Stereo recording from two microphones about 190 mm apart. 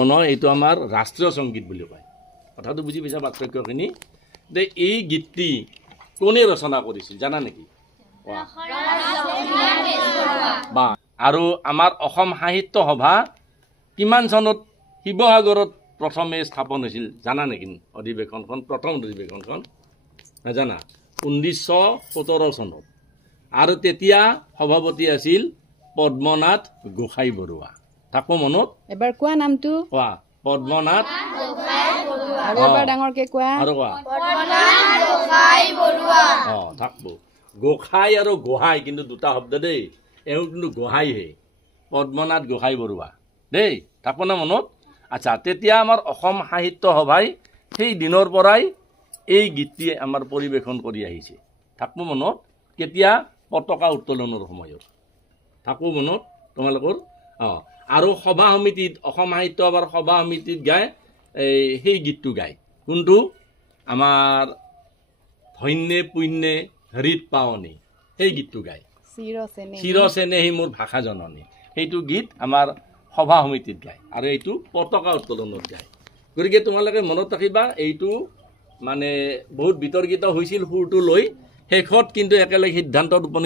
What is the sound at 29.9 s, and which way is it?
A man's voice, 40° left (ahead or behind).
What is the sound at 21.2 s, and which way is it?
A man's voice, 55° left (ahead or behind).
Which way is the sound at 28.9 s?
30° right (ahead or behind).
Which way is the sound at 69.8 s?
50° left (ahead or behind).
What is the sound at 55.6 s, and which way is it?
Speech, 55° left (ahead or behind).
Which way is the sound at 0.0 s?
50° left (ahead or behind).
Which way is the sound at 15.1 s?
5° right (ahead or behind).